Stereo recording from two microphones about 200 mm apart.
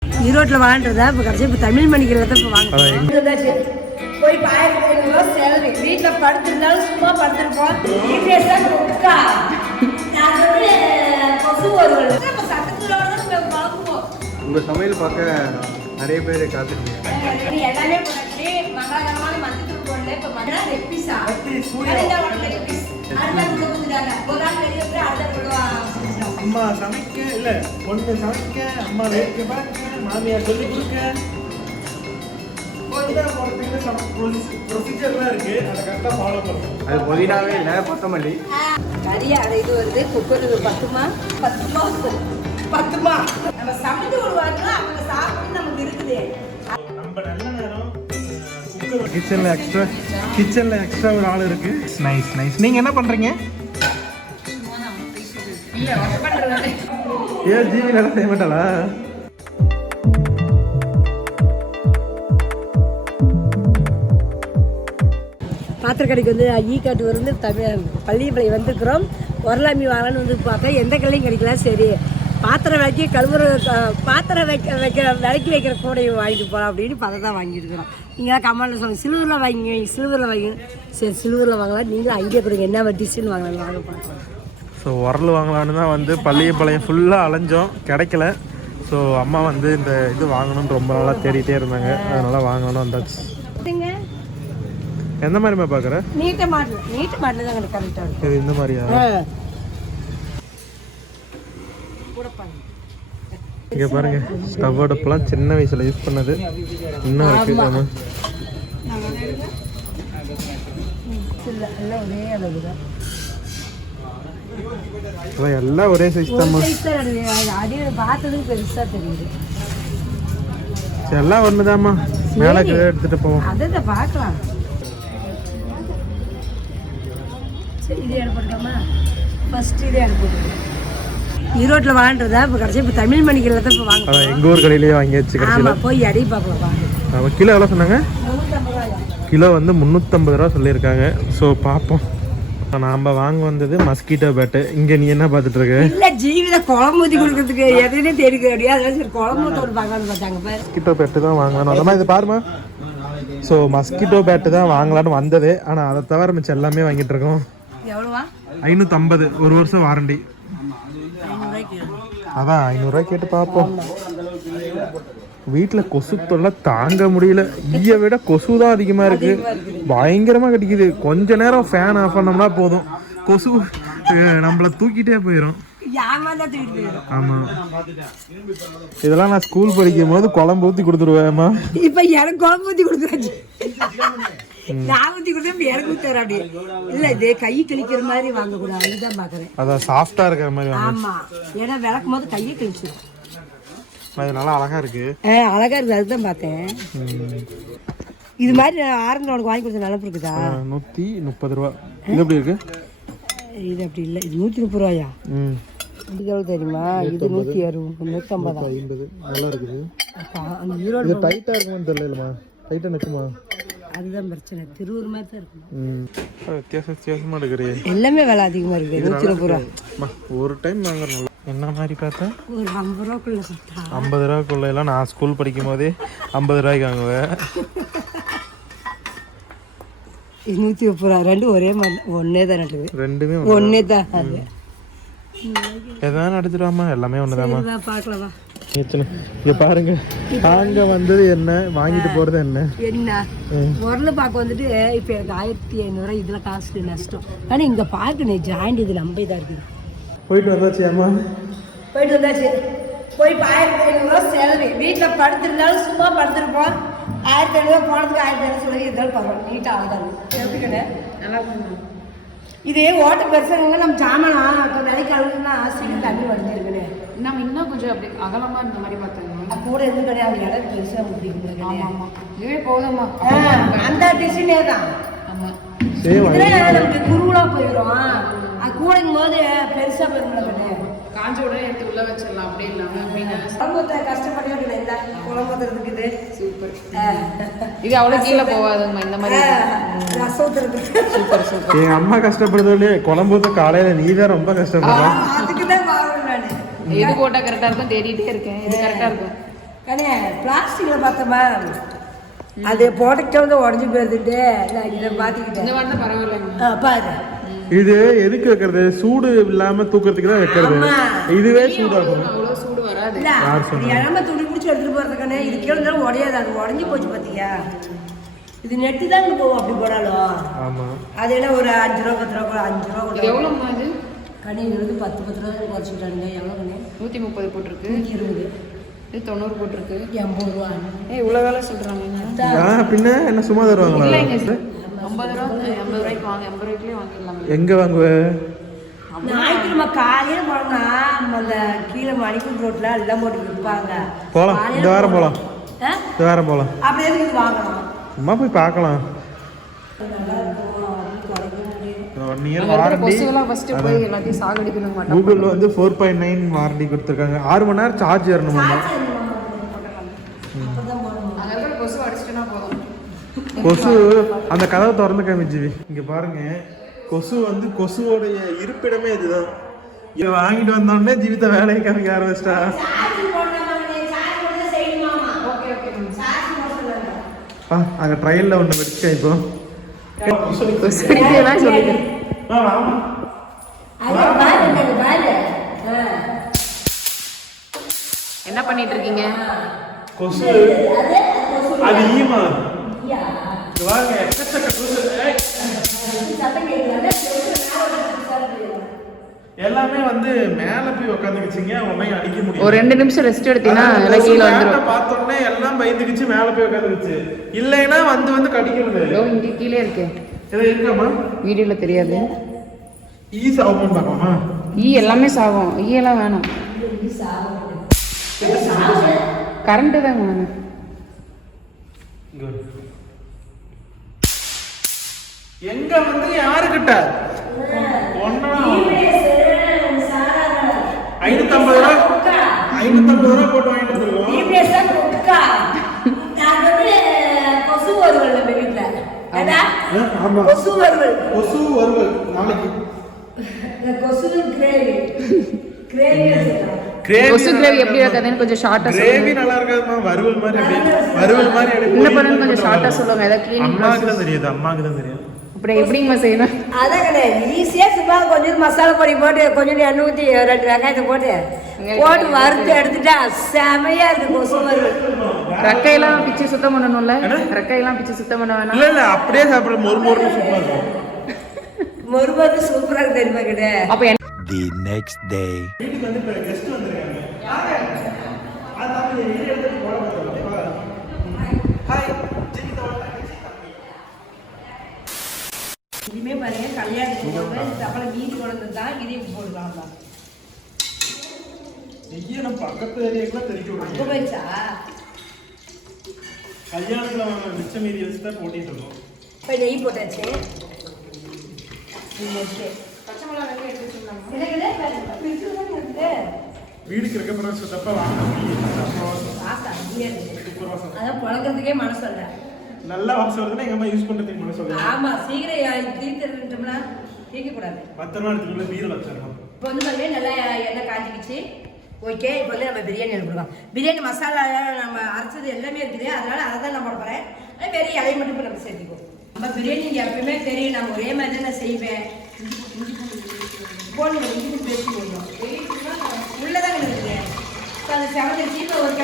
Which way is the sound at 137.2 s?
Centre (ahead or behind).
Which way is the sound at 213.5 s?
5° right (ahead or behind).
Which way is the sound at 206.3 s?
10° left (ahead or behind).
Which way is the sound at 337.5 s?
5° right (ahead or behind).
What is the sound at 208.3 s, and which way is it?
A man's voice, 25° left (ahead or behind).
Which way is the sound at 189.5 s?
Centre (ahead or behind).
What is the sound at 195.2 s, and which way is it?
Speech, 50° left (ahead or behind).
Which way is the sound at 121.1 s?
10° right (ahead or behind).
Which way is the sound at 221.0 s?
Centre (ahead or behind).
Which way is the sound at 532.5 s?
Centre (ahead or behind).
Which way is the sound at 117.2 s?
Centre (ahead or behind).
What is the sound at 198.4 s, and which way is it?
A woman's voice, 45° left (ahead or behind).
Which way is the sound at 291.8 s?
10° right (ahead or behind).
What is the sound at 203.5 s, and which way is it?
A woman's voice, 30° left (ahead or behind).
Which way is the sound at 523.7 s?
Centre (ahead or behind).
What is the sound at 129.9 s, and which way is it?
Speech, 5° left (ahead or behind).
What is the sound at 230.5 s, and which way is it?
Speech, 20° left (ahead or behind).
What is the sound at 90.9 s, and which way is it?
Speech, centre (ahead or behind).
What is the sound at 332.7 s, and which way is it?
Speech, 15° right (ahead or behind).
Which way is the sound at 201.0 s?
10° right (ahead or behind).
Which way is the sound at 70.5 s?
10° left (ahead or behind).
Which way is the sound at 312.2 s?
40° right (ahead or behind).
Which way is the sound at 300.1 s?
Centre (ahead or behind).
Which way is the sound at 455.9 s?
10° right (ahead or behind).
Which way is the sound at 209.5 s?
5° right (ahead or behind).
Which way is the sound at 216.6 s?
10° right (ahead or behind).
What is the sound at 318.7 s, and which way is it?
A woman's voice, 25° left (ahead or behind).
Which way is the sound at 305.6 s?
25° right (ahead or behind).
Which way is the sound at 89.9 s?
15° right (ahead or behind).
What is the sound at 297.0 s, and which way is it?
A woman's voice, centre (ahead or behind).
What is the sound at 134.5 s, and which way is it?
Speech, centre (ahead or behind).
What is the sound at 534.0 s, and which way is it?
A woman's voice, centre (ahead or behind).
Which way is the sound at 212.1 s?
40° right (ahead or behind).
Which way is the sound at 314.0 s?
35° left (ahead or behind).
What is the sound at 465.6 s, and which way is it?
A woman's voice, centre (ahead or behind).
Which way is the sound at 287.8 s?
Centre (ahead or behind).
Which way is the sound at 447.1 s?
Centre (ahead or behind).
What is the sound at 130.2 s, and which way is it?
Speech, 20° left (ahead or behind).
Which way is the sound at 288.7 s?
25° right (ahead or behind).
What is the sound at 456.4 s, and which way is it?
A man's voice, centre (ahead or behind).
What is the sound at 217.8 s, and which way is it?
Speech, 45° left (ahead or behind).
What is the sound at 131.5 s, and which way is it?
Speech, centre (ahead or behind).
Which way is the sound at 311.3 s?
10° right (ahead or behind).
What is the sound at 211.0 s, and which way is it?
Cutlery, 20° right (ahead or behind).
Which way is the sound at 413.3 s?
Centre (ahead or behind).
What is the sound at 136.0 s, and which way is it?
Speech, 15° left (ahead or behind).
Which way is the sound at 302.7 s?
10° left (ahead or behind).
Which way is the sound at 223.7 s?
Centre (ahead or behind).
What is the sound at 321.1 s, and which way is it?
A woman's voice, centre (ahead or behind).